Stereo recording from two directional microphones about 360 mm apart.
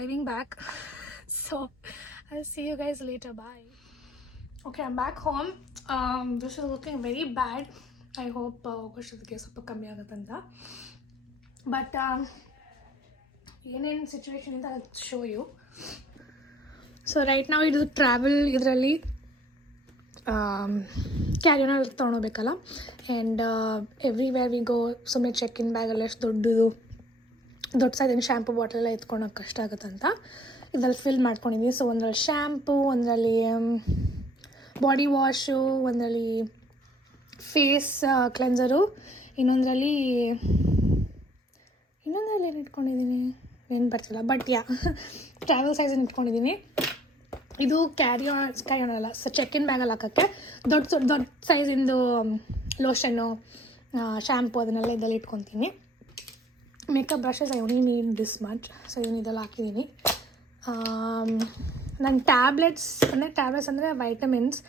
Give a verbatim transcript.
driving back, so I'll see you guys later. Bye. Okay, I'm back home. Um, this is looking very bad. I hope ಹೋಗೋಷ್ಟೊತ್ತಿಗೆ ಸ್ವಲ್ಪ ಕಮ್ಮಿ ಆಗುತ್ತಂತ. But um, ಏನೇನು situation ಅಂತ I'll show you. So right now ಇದು travel ಇದರಲ್ಲಿ carrier ತೊಗೊಂಡೋಗ್ಬೇಕಲ್ಲ, and everywhere we go ಸುಮ್ಮನೆ check in ಬ್ಯಾಗಲ್ಲಿ ಎಷ್ಟು ದೊಡ್ಡದು ದೊಡ್ಡ ಸೈಜಿನ ಶ್ಯಾಂಪು ಬಾಟಲೆಲ್ಲ ಎತ್ಕೊಳೋಕೆ ಕಷ್ಟ ಆಗುತ್ತಂತ ಇದರಲ್ಲಿ ಫಿಲ್ ಮಾಡ್ಕೊಂಡಿದ್ದೀನಿ. ಸೊ ಒಂದರಲ್ಲಿ ಶ್ಯಾಂಪು, ಒಂದರಲ್ಲಿ ಬಾಡಿ ವಾಶು, ಒಂದರಲ್ಲಿ ಫೇಸ್ ಕ್ಲೆನ್ಸರು, ಇನ್ನೊಂದರಲ್ಲಿ ಇನ್ನೊಂದರಲ್ಲಿ ಏನು ಇಟ್ಕೊಂಡಿದ್ದೀನಿ ಏನು ಬರ್ತಿಲ್ಲ, ಬಟ್ ಯಾ ಟ್ರಾವೆಲ್ ಸೈಜನ್ನು ಇಟ್ಕೊಂಡಿದ್ದೀನಿ. ಇದು ಕ್ಯಾರಿ ಆನ್ ಕ್ಯಾರಿ ಆನ್ ಅಲ್ಲ, ಸೊ ಚೆಕ್ ಇನ್ ಬ್ಯಾಗಲ್ಲಿ ಹಾಕೋಕ್ಕೆ ದೊಡ್ಡ ದೊಡ್ಡ ಸೈಜಿಂದು ಲೋಷನ್ನು, ಶ್ಯಾಂಪು ಅದನ್ನೆಲ್ಲ ಇದರಲ್ಲಿ ಇಟ್ಕೊತೀನಿ. Makeup brushes I only need this much, so ಇದನ್ನು ಇದೆಲ್ಲ ಹಾಕಿದ್ದೀನಿ. ನನ್ನ ಟ್ಯಾಬ್ಲೆಟ್ಸ್ ಅಂದರೆ ಟ್ಯಾಬ್ಲೆಟ್ಸ್ ಅಂದರೆ ವೈಟಮಿನ್ಸ್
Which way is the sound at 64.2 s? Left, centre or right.
Centre.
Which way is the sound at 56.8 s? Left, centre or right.
Centre.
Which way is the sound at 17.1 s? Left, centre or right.
Centre.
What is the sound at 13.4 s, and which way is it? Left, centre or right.
A woman's voice, centre.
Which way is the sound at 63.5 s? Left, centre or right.
Centre.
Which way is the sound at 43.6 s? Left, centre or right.
Centre.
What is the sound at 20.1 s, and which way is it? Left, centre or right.
A woman's voice, centre.